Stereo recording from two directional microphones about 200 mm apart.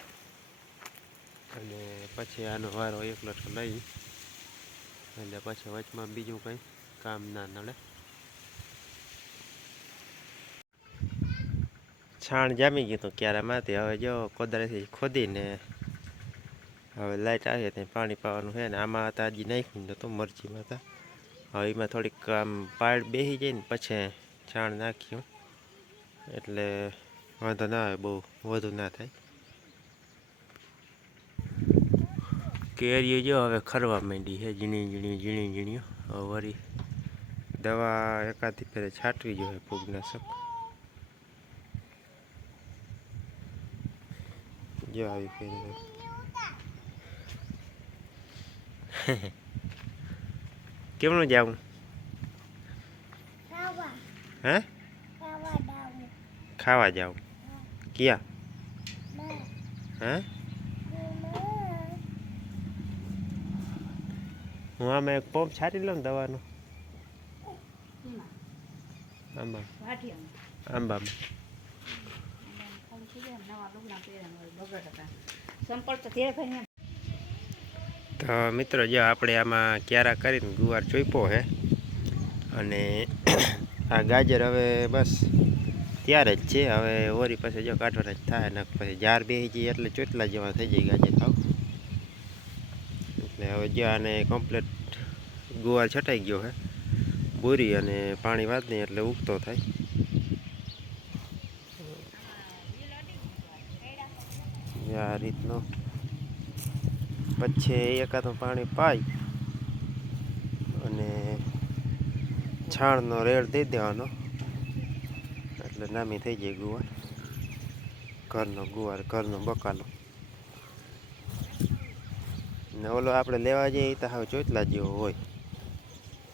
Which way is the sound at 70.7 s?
15° right (ahead or behind).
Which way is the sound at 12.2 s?
5° right (ahead or behind).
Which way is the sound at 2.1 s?
10° left (ahead or behind).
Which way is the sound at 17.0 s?
Centre (ahead or behind).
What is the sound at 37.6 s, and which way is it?
Speech, 10° right (ahead or behind).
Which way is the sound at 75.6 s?
45° right (ahead or behind).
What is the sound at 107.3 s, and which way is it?
Speech, 5° left (ahead or behind).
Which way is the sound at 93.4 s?
Centre (ahead or behind).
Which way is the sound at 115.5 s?
5° left (ahead or behind).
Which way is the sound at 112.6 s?
15° left (ahead or behind).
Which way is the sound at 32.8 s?
10° right (ahead or behind).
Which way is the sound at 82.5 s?
Centre (ahead or behind).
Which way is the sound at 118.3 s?
Centre (ahead or behind).